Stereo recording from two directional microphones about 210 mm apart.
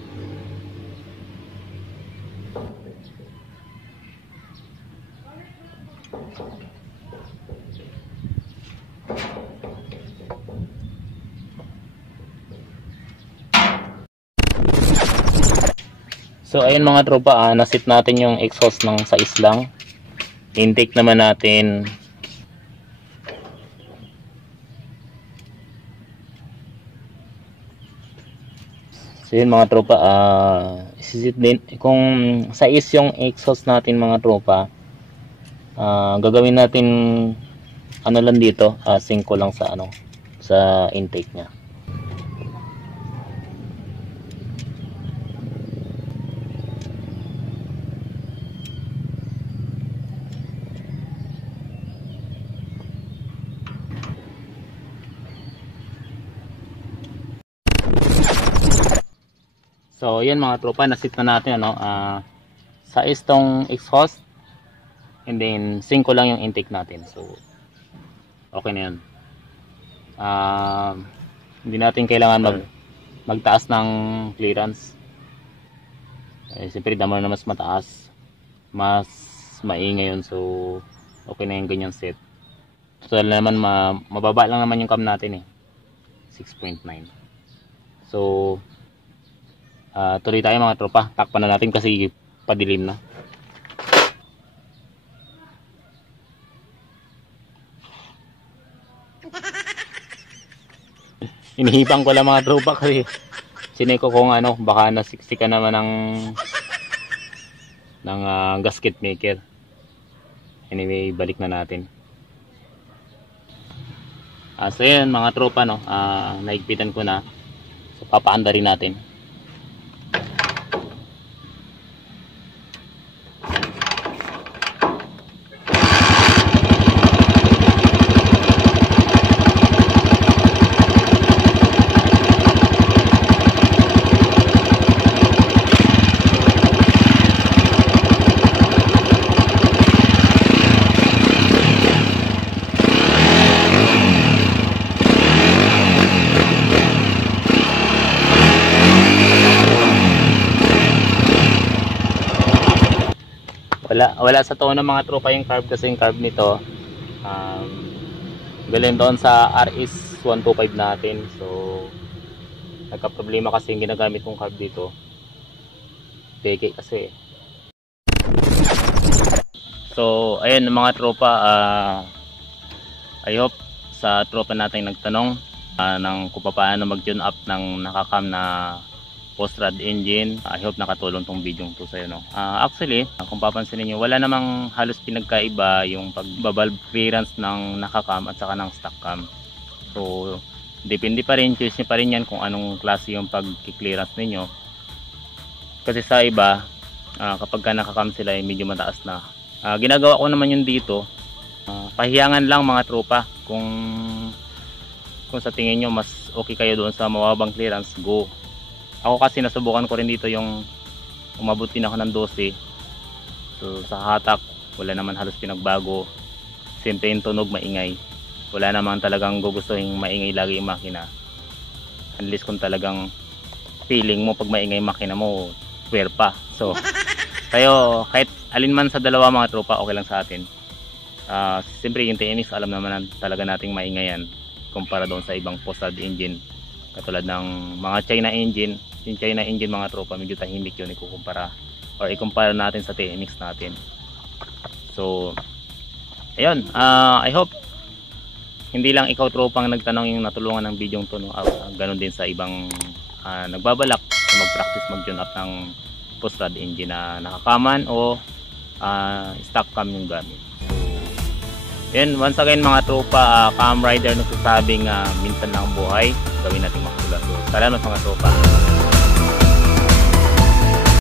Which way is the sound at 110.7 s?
30° left (ahead or behind).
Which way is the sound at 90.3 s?
20° left (ahead or behind).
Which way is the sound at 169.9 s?
5° left (ahead or behind).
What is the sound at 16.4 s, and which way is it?
Speech, 20° right (ahead or behind).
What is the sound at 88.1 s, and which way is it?
A man's voice, 20° left (ahead or behind).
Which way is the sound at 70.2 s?
20° left (ahead or behind).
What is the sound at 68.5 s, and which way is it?
Speech, 15° left (ahead or behind).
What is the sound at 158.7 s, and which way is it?
Speech, 20° left (ahead or behind).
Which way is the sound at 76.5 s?
20° left (ahead or behind).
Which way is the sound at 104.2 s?
15° left (ahead or behind).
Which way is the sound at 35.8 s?
20° right (ahead or behind).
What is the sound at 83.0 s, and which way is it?
A man's voice, 25° left (ahead or behind).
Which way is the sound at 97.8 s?
30° left (ahead or behind).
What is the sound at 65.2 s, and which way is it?
Speech, 15° left (ahead or behind).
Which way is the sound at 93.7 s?
20° left (ahead or behind).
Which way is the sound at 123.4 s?
5° left (ahead or behind).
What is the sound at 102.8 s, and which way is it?
Duck, centre (ahead or behind).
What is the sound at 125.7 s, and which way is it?
Lawn mower, 5° left (ahead or behind).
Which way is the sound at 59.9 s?
20° left (ahead or behind).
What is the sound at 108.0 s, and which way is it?
Speech, 30° left (ahead or behind).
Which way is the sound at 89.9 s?
25° left (ahead or behind).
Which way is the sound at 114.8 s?
20° left (ahead or behind).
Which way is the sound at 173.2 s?
5° left (ahead or behind).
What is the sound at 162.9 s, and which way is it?
Speech, 15° left (ahead or behind).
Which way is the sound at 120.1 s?
Centre (ahead or behind).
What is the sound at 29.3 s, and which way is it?
Speech, 15° right (ahead or behind).